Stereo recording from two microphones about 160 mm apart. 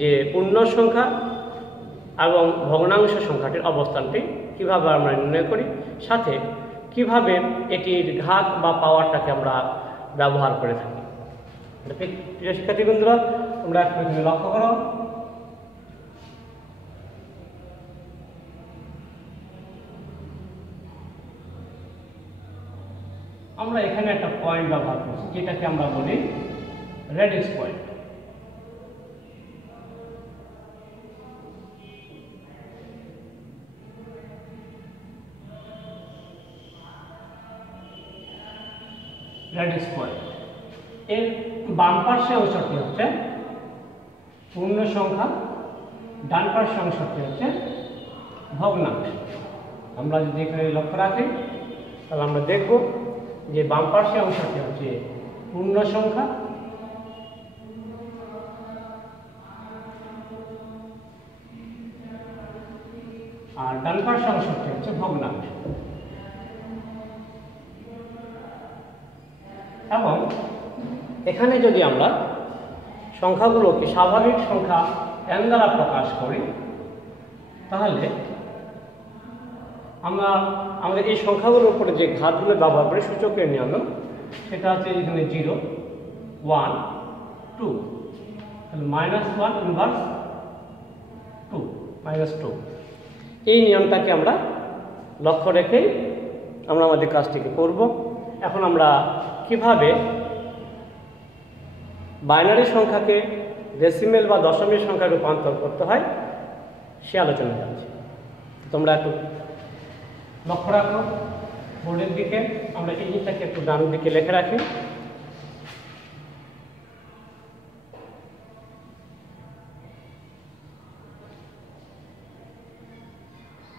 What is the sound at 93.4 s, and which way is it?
A man's voice, 25° left (ahead or behind).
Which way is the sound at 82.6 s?
15° left (ahead or behind).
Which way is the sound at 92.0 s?
Centre (ahead or behind).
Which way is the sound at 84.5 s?
5° left (ahead or behind).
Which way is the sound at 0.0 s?
5° left (ahead or behind).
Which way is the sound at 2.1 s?
10° left (ahead or behind).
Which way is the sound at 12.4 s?
15° left (ahead or behind).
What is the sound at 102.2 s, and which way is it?
A man's voice, 25° left (ahead or behind).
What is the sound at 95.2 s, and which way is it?
A man's voice, 10° left (ahead or behind).